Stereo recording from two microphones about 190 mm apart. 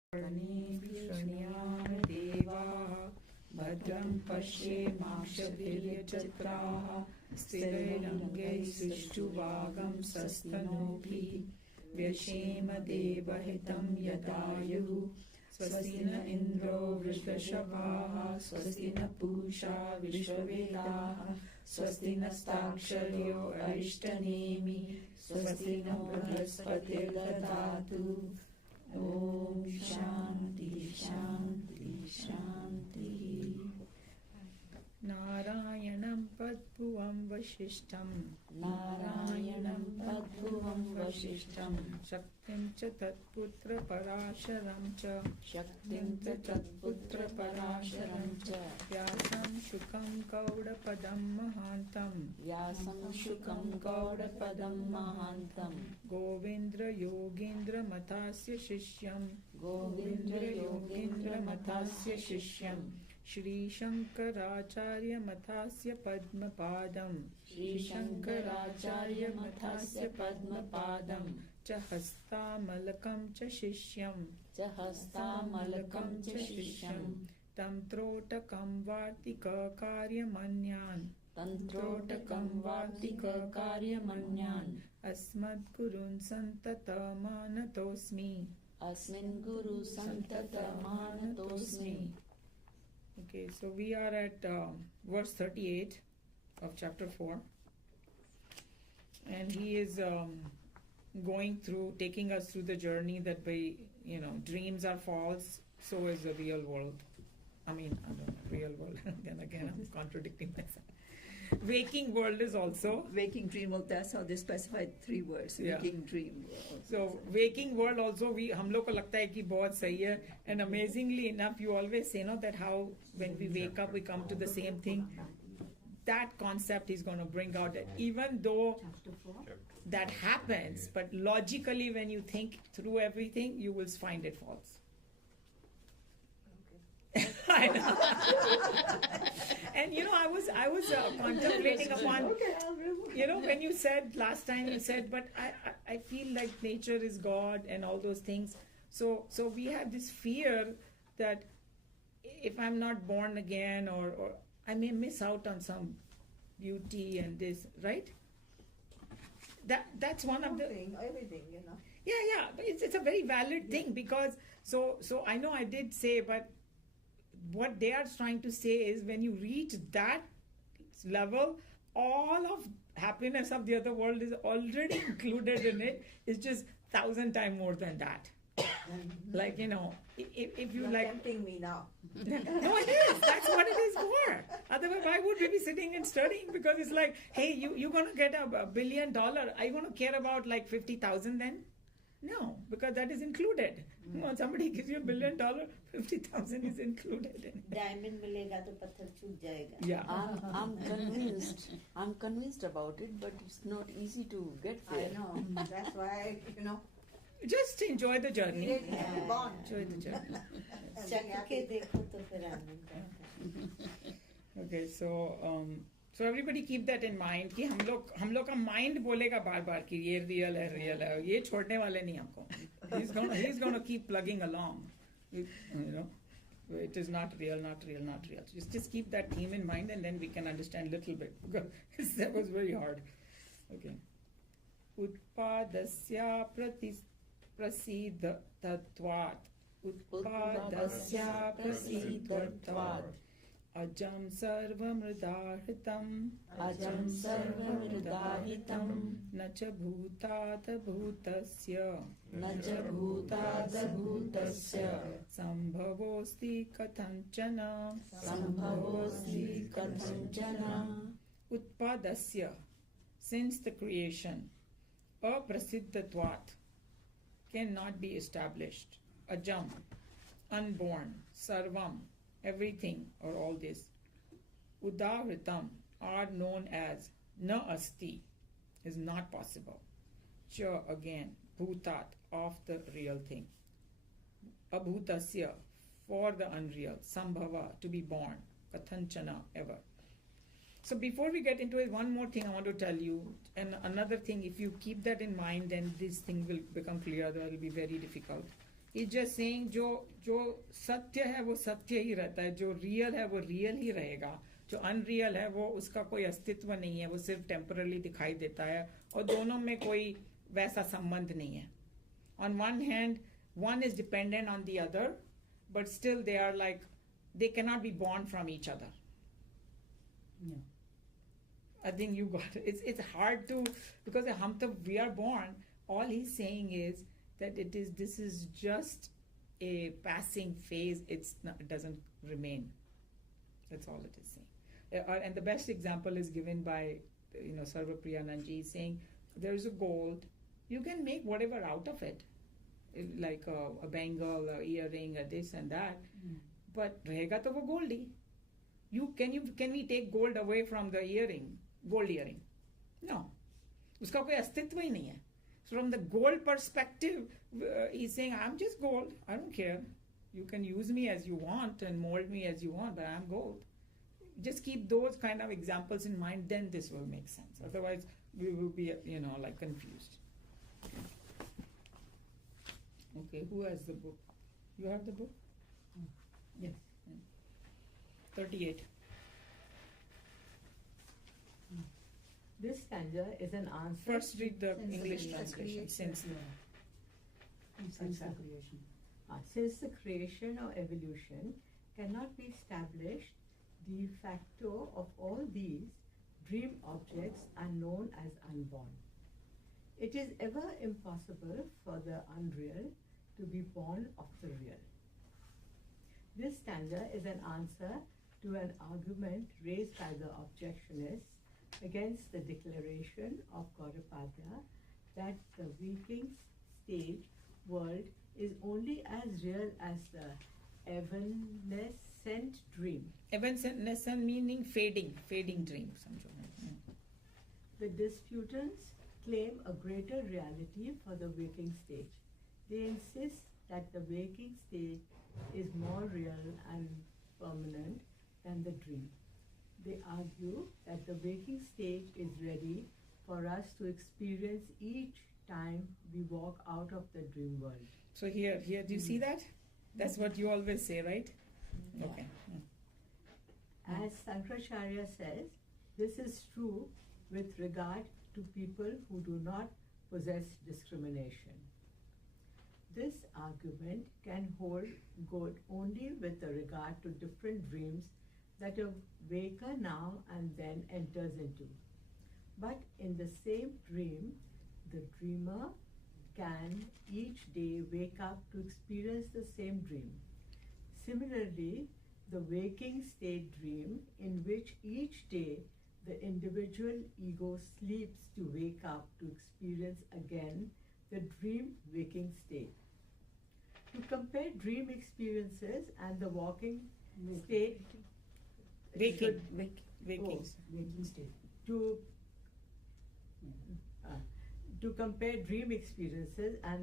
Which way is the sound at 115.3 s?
50° left (ahead or behind).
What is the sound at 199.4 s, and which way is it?
A woman's voice, 45° right (ahead or behind).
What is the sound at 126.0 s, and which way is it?
Speech, 50° right (ahead or behind).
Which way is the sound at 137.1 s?
45° right (ahead or behind).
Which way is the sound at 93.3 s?
45° right (ahead or behind).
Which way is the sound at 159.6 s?
50° right (ahead or behind).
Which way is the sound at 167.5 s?
45° right (ahead or behind).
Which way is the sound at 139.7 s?
45° right (ahead or behind).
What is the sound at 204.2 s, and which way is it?
Speech, 20° right (ahead or behind).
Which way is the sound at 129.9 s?
50° right (ahead or behind).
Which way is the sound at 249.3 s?
50° right (ahead or behind).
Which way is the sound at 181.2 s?
15° left (ahead or behind).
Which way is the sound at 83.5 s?
35° right (ahead or behind).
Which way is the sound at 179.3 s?
45° right (ahead or behind).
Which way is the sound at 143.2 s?
45° right (ahead or behind).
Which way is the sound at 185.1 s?
50° right (ahead or behind).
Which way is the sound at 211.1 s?
35° right (ahead or behind).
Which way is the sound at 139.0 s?
65° left (ahead or behind).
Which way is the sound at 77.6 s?
50° right (ahead or behind).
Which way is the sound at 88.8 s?
25° right (ahead or behind).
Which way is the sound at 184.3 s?
45° right (ahead or behind).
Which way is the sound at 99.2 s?
45° right (ahead or behind).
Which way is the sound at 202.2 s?
20° right (ahead or behind).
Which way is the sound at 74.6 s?
25° right (ahead or behind).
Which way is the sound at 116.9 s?
50° right (ahead or behind).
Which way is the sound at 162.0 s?
50° right (ahead or behind).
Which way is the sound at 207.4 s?
50° right (ahead or behind).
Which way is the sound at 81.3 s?
25° right (ahead or behind).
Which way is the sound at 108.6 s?
50° right (ahead or behind).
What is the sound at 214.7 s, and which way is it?
Speech, 45° right (ahead or behind).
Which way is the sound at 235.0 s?
45° right (ahead or behind).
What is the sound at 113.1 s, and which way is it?
Speech, 45° left (ahead or behind).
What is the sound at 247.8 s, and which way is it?
Music, 25° right (ahead or behind).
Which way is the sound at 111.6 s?
50° right (ahead or behind).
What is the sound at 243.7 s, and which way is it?
Speech, 45° right (ahead or behind).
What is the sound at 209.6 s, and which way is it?
Speech, 50° right (ahead or behind).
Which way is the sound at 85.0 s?
45° right (ahead or behind).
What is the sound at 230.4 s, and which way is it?
Speech, 50° right (ahead or behind).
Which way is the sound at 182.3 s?
50° right (ahead or behind).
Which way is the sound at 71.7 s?
50° right (ahead or behind).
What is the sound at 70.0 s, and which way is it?
A woman's voice, 25° right (ahead or behind).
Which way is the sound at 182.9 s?
50° left (ahead or behind).